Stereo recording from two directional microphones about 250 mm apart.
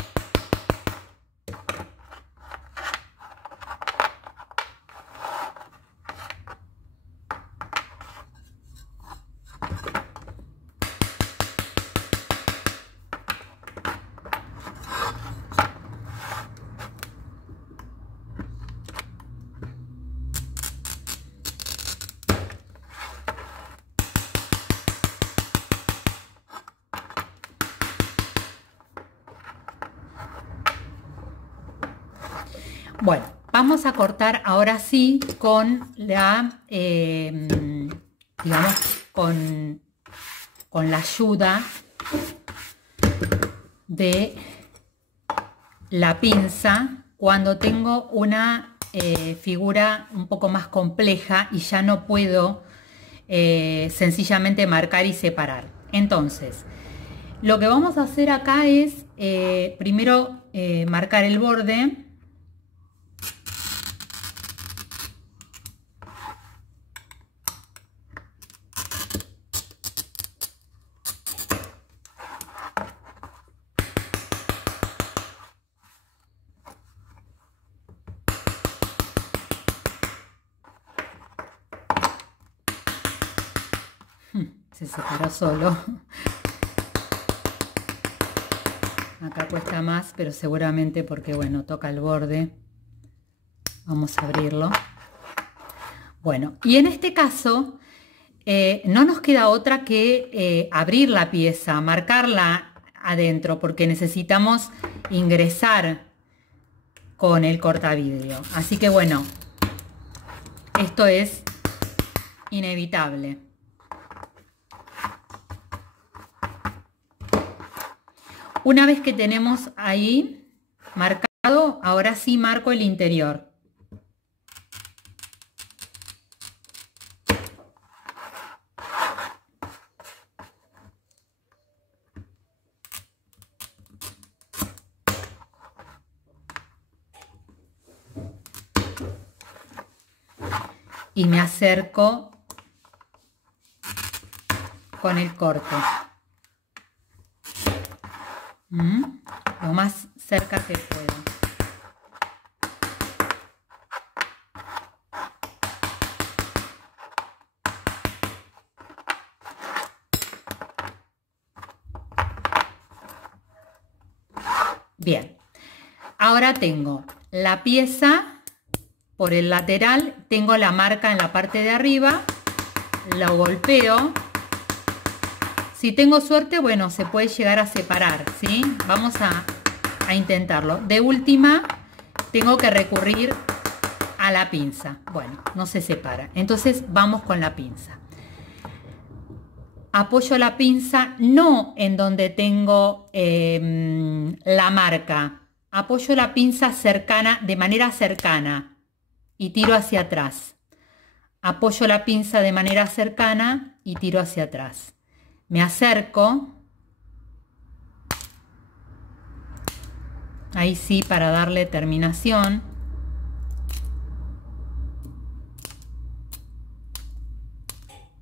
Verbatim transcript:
Bueno, vamos a cortar ahora sí con la, eh, digamos, con, con la ayuda de la pinza cuando tengo una eh, figura un poco más compleja y ya no puedo eh, sencillamente marcar y separar. Entonces, lo que vamos a hacer acá es eh, primero eh, marcar el borde. Se separó solo. Acá cuesta más, pero seguramente porque, bueno, toca el borde. Vamos a abrirlo. Bueno, y en este caso eh, no nos queda otra que eh, abrir la pieza, marcarla adentro, porque necesitamos ingresar con el cortavidrio. Así que, bueno, esto es inevitable. Una vez que tenemos ahí marcado, ahora sí marco el interior. Y me acerco con el corte. Mm, lo más cerca que puedo. Bien, ahora tengo la pieza por el lateral, tengo la marca en la parte de arriba, lo golpeo. Si tengo suerte, bueno, se puede llegar a separar, ¿sí? Vamos a, a intentarlo. De última, tengo que recurrir a la pinza. Bueno, no se separa. Entonces, vamos con la pinza. Apoyo la pinza no en donde tengo eh, la marca. Apoyo la pinza cercana, de manera cercana, y tiro hacia atrás. Apoyo la pinza de manera cercana y tiro hacia atrás. Me acerco, ahí sí, para darle terminación.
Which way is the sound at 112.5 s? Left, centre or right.
Left.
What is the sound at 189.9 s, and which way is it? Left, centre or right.
A woman's voice, left.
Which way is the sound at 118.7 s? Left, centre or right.
Left.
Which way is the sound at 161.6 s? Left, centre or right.
Centre.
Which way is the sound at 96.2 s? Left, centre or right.
Left.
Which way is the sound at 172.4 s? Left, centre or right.
Centre.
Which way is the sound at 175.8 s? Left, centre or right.
Left.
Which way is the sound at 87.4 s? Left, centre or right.
Centre.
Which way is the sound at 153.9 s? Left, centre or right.
Centre.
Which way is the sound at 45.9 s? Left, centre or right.
Left.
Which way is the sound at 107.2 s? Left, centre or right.
Left.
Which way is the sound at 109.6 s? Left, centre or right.
Centre.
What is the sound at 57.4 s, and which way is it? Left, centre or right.
A woman's voice, left.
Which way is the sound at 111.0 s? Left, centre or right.
Left.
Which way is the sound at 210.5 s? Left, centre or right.
Left.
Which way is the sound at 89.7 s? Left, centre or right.
Left.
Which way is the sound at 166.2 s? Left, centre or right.
Left.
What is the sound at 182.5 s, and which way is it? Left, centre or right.
Speech, left.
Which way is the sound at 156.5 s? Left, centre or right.
Centre.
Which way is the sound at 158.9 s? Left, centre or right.
Centre.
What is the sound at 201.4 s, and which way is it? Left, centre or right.
Speech, left.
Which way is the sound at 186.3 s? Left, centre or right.
Left.